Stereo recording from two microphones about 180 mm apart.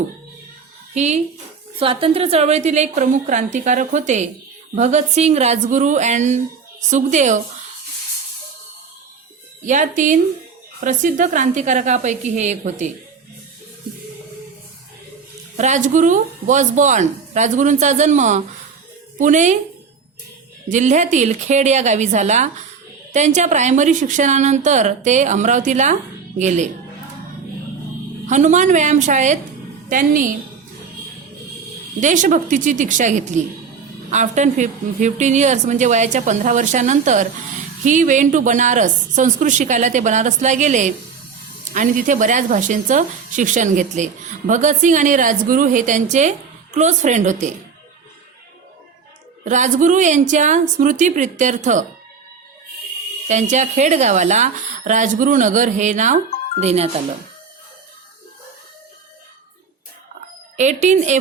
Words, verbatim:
ही स्वातंत्र्य चळवळीतील एक प्रमुख क्रांतिकारक होते. भगतसिंग, राजगुरू अँड सुखदेव या तीन प्रसिद्ध क्रांतिकारकापैकी हे एक होते. राजगुरू वॉज बॉर्न, राजगुरूंचा जन्म पुणे जिल्ह्यातील खेड या गावी झाला. त्यांच्या प्रायमरी शिक्षणानंतर ते अमरावतीला गेले. हनुमान व्यायामशाळेत त्यांनी देशभक्तीची दीक्षा घेतली. आफ्टर फिफ्टीन इयर्स म्हणजे वयाच्या पंधरा वर्षानंतर he went to Banaras, Sanskrit शिकायला ते बनारसला गेले आणि तिथे बऱ्याच भाषांचं शिक्षण घेतले. भगतसिंग आणि राजगुरू हे त्यांचे क्लोज फ्रेंड होते. राजगुरू यांच्या स्मृतीप्रित्यर्थ त्यांच्या खेड गावाला राजगुरू नगर हे नाव देण्यात आलं. एटीन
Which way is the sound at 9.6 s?
45° right (ahead or behind).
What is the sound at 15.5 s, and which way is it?
A woman's voice, 40° right (ahead or behind).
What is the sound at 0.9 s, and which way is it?
A woman's voice, 40° right (ahead or behind).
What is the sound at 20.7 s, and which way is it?
A woman's voice, 45° right (ahead or behind).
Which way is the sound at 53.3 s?
40° right (ahead or behind).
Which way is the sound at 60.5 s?
40° right (ahead or behind).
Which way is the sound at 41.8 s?
45° right (ahead or behind).